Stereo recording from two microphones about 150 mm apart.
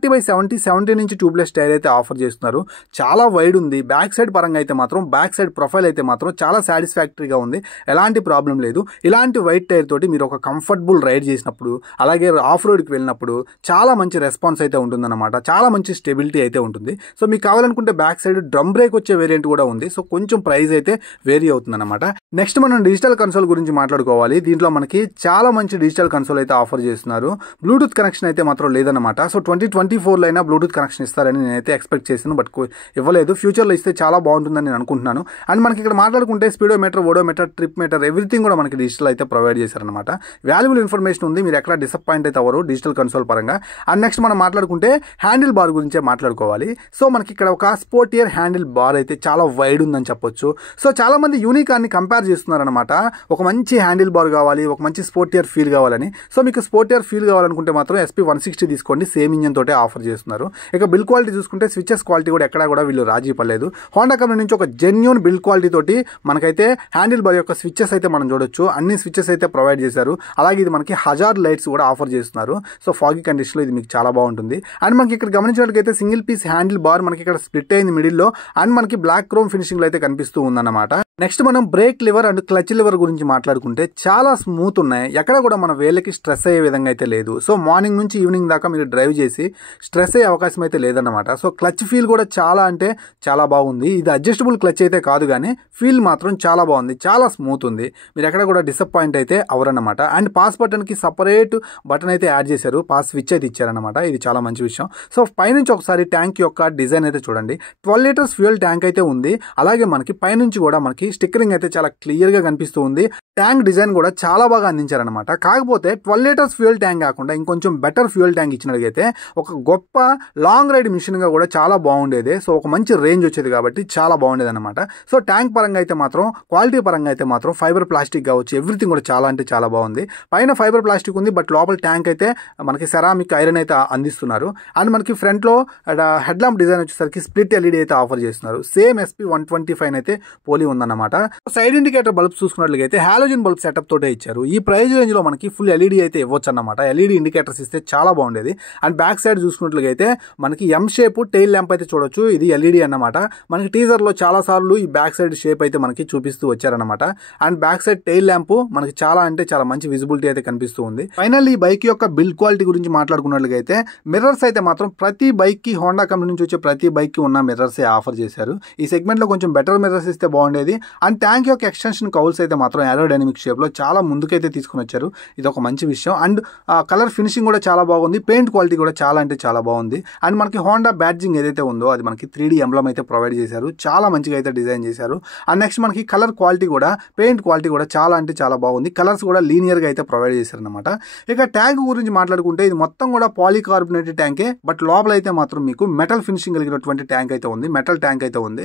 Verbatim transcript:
Forty by seventy seventy నుంచి tubeless tyre అయితే offer చేస్తున్నారు. చాలా వైడ్ ఉంది. బ్యాక్ సైడ్ పరంగా అయితే మాత్రం బ్యాక్ సైడ్ ప్రొఫైల్ అయితే మాత్రం చాలా సాటిస్ఫాక్టరీగా ఉంది. ఎలాంటి ప్రాబ్లం లేదు. ఇలాంటి వైట్ టైర్ తోటి మీరు ఒక కంఫర్టబుల్ రైడ్ చేసినప్పుడు అలాగే ఆఫ్ రోడ్కి వెళ్ళినప్పుడు చాలా మంచి రెస్పాన్స్ అయితే ఉంటుందన్నమాట. చాలా మంచి స్టెబిలిటీ అయితే ఉంటుంది. సో మీకు కావాలనుకుంటే బ్యాక్ సైడ్ డ్రమ్ బ్రేక్ వచ్చే వేరియంట్ కూడా ఉంది. సో కొంచెం ప్రైస్ అయితే వేరీ అవుతుందన్నమాట. నెక్స్ట్ మనం డిజిటల్ కన్సోల్ గురించి మాట్లాడుకోవాలి. దీంట్లో మనకి చాలా మంచి డిజిటల్ కన్సోల్ అయితే ఆఫర్ చేస్తున్నారు. బ్లూటూత్ కనెక్షన్ అయితే మాత్రం లేదన్నమాట. సో ట్వంటీ ట్వంటీ ఫోర్లో అయినా బ్లూటూత్ కనెక్షన్ ఇస్తారని నేనైతే ఎక్స్పెక్ట్ చేశాను. బట్ ఇవ్వలేదు. ఫ్యూచర్లో ఇస్తే చాలా బాగుంటుందని నేను అనుకుంటున్నాను. అండ్ మనకి ఇక్కడ మాట్లాడుకుంటే speedometer, odometer, trip meter everything కూడా మనకి డిజిటల్ అయితే ప్రొవైడ్ చేశారనమాట. వాల్యుబుల్ ఇన్ఫర్మేషన్ ఉంది. మీరు ఎక్కడ డిసప్పాయింట్ అయితే అవ్వరు డిజిటల్ కన్సోల్ పరంగా. అండ్ నెక్స్ట్ మనం మాట్లాడుకుంటే హ్యాండిల్ బార్ గురించే మాట్లాడుకోవాలి. సో మనకి ఇక్కడ ఒక స్పోర్టియర్ హ్యాండిల్ బార్ అయితే చాలా వైడ్ ఉందని చెప్పొచ్చు. సో చాలా మంది యూనికాన్ని కంపేర్ చేస్తున్నారు అనమాట. ఒక మంచి హ్యాండిల్ బార్ కావాలి, ఒక మంచి స్పోర్టియర్ ఫీల్ కావాలని. సో మీకు స్పోర్టియర్ ఫీల్ కావాలనుకుంటే మాత్రం ఎస్పీ వన్ సిక్స్టీ తీసుకోండి. సేమ్ ఇంజన్ తోటే ఆఫర్ చేస్తున్నారు. ఇక బిల్ క్వాలిటీ చూసుకుంటే స్విచెస్ క్వాలిటీ కూడా ఎక్కడా కూడా వీళ్ళు రాజీ పడలేదు. హోండా కంపెనీ నుంచి ఒక జెన్యూన్ బిల్ క్వాలిటీ తోటి మనకైతే హ్యాండిల్ బార్ యొక్క స్విచెస్ అయితే మనం చూడొచ్చు. అన్ని స్విచెస్ అయితే ప్రొవైడ్ చేశారు. అలాగే ఇది మనకి హజార్ లైట్స్ కూడా ఆఫర్ చేస్తున్నారు. సో ఫాగీ కండిషన్లో ఇది మీకు చాలా బాగుంటుంది. అండ్ మనకి ఇక్కడ గమనించినట్లయితే సింగిల్ పీస్ హ్యాండిల్ బార్ మనకి ఇక్కడ స్ప్లిట్ అయింది మిడిల్లో. అండ్ మనకి బ్లాక్ క్రోమ్ ఫినిషింగ్ లో అయితే కనిపిస్తూ ఉందన్నమాట. నెక్స్ట్ మనం break liver and clutch liver గురించి మాట్లాడుకుంటే చాలా స్మూత్ ఉన్నాయి. ఎక్కడ కూడా మన వేళ్ళకి స్ట్రెస్ అయ్యే విధంగా అయితే లేదు. సో మార్నింగ్ నుంచి ఈవినింగ్ దాకా మీరు డ్రైవ్ చేసి స్ట్రెస్ అయ్యే అవకాశం అయితే లేదన్నమాట. సో క్లచ్ ఫీల్ కూడా చాలా అంటే చాలా బాగుంది. ఇది అడ్జస్టబుల్ క్లచ్ అయితే కాదు కానీ ఫీల్ మాత్రం చాలా బాగుంది. చాలా స్మూత్ ఉంది. మీరు ఎక్కడ కూడా డిసప్పాయింట్ అయితే అవరన్నమాట. అండ్ పాస్ బటన్ కి సపరేట్ బటన్ అయితే యాడ్ చేశారు. పాస్ స్విచ్ అయితే ఇచ్చారనమాట. ఇది చాలా మంచి విషయం. సో పైనుంచి ఒకసారి ట్యాంక్ యొక్క డిజైన్ అయితే చూడండి. ట్వెల్వ్ లీటర్స్ ఫ్యూయల్ ట్యాంక్ అయితే ఉంది. అలాగే మనకి పైనుంచి కూడా మనకి స్టిక్కరింగ్ అయితే చాలా క్లియర్ గా కనిపిస్తూ ఉంది. ట్యాంక్ డిజైన్ కూడా చాలా బాగా అందించారనమాట. కాకపోతే ట్వెల్వ్ లీటర్స్ ఫ్యూయల్ ట్యాంక్ కాకుండా ఇంకొంచెం బెటర్ ఫ్యూయల్ ట్యాంక్ ఇచ్చినట్లయితే ఒక గొప్ప లాంగ్ రైడ్ మిషన్ గా కూడా చాలా బాగుండేది. సో ఒక మంచి రేంజ్ వచ్చేది కాబట్టి చాలా బాగుండేది అనమాట. సో ట్యాంక్ పరంగా అయితే మాత్రం క్వాలిటీ పరంగా అయితే మాత్రం ఫైబర్ ప్లాస్టిక్ కావచ్చు ఎవ్రీథింగ్ కూడా చాలా అంటే చాలా బాగుంది. పైన ఫైబర్ ప్లాస్టిక్ ఉంది. బట్ లోపల ట్యాంక్ అయితే మనకి సెరామిక్ ఐరన్ అయితే అందిస్తున్నారు. అండ్ మనకి ఫ్రంట్ లో హెడ్ ల్యాంప్ డిజైన్ వచ్చేసరికి స్ప్లిట్ ఎల్ఈడి అయితే ఆఫర్ చేస్తున్నారు. Same SP one twenty five అయితే పోలి ఉందన్నమాట. సైడ్ ఇండికేటర్ బల్బ్స్ చూసుకున్నట్లయితే హాలోజన్ బల్బ్ సెటప్ తోటే ఇచ్చారు. ఈ ప్రైస్ రేంజ్ లో మనకి ఫుల్ ఎల్ఈడి అయితే ఇవ్వచ్చు అన్నమాట. ఎల్ఈడి ఇండికేటర్స్ ఇస్తే చాలా బాగుండేది. అండ్ బ్యాక్ సైడ్ చూసుకున్నట్లయితే మనకి ఎం షేప్ టైల్ ల్యాంప్ అయితే చూడొచ్చు. ఇది ఎల్ఈడి అన్నమాట. మనకి టీజర్ లో చాలా సార్లు ఈ బ్యాక్ సైడ్ షేప్ అయితే మనకి చూపిస్తూ వచ్చారనమాట. And back side tail lamp మనకి చాలా అంటే చాలా మంచి విజిబిలిటీ అయితే కనిపిస్తూ ఉంది. ఫైనల్ ఈ బైక్ యొక్క బిల్డ్ క్వాలిటీ గురించి మాట్లాడుకున్నట్లయితే మిర్రర్స్ అయితే మాత్రం ప్రతి బైక్ కి హోండా కంపెనీ నుంచి వచ్చే ప్రతి బైక్ కి ఉన్న మిర్రర్స్ ఆఫర్ చేశారు. ఈ సెగ్మెంట్ లో కొంచెం బెటర్ మిర్రర్స్ ఇస్తే బాగుండేది. అండ్ ట్యాంక్ యొక్క ఎక్స్టెన్షన్ కౌల్స్ అయితే మాత్రం ఏరోడైనమిక్ షేప్ లో చాలా ముందుకైతే తీసుకుని వచ్చారు. ఇది ఒక మంచి విషయం. అండ్ కలర్ ఫినిషింగ్ కూడా చాలా బాగుంది. పెయింట్ క్వాలిటీ కూడా చాలా అంటే చాలా బాగుంది. అండ్ మనకి హోండా బ్యాడ్జింగ్ ఏదైతే ఉందో అది మనకి త్రీ డీ ఎంబ్లమ్ అయితే ప్రొవైడ్ చేశారు. చాలా మంచిగా అయితే డిజైన్ చేశారు. అండ్ నెక్స్ట్ మనకి కలర్ క్వాలిటీ కూడా పెయింట్ క్వాలిటీ కూడా చాలా అంటే చాలా బాగుంది. కలర్స్ కూడా లీనియర్ గా అయితే ప్రొవైడ్ చేశారు అనమాట. ఇక ట్యాంక్ గురించి మాట్లాడుకుంటే ఇది మొత్తం కూడా పాలికార్బోనేటెడ్ ట్యాంకే. బట్ లోపల అయితే మాత్రం మీకు మెటల్ ఫినిషింగ్ కలిగినటువంటి ట్యాంక్ అయితే ఉంది. మెటల్ ట్యాంక్ అయితే ఉంది.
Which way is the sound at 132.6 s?
30° left (ahead or behind).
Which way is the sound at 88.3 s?
30° left (ahead or behind).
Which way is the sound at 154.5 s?
35° left (ahead or behind).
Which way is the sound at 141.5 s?
40° left (ahead or behind).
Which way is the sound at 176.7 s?
25° left (ahead or behind).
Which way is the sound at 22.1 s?
30° left (ahead or behind).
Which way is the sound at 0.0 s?
35° left (ahead or behind).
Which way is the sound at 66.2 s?
30° left (ahead or behind).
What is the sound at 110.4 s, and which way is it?
Speech, 30° left (ahead or behind).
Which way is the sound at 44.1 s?
25° left (ahead or behind).